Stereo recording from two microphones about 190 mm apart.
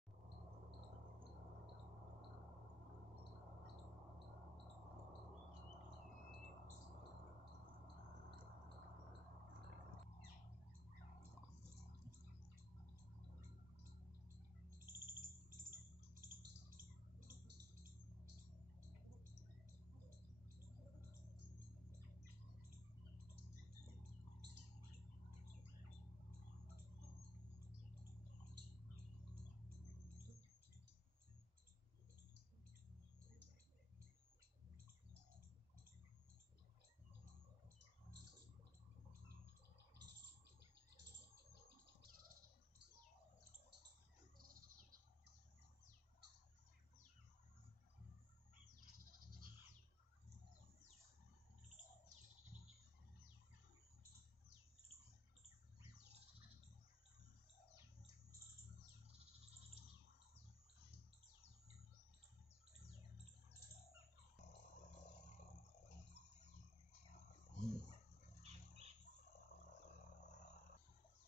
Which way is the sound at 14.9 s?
45° right (ahead or behind).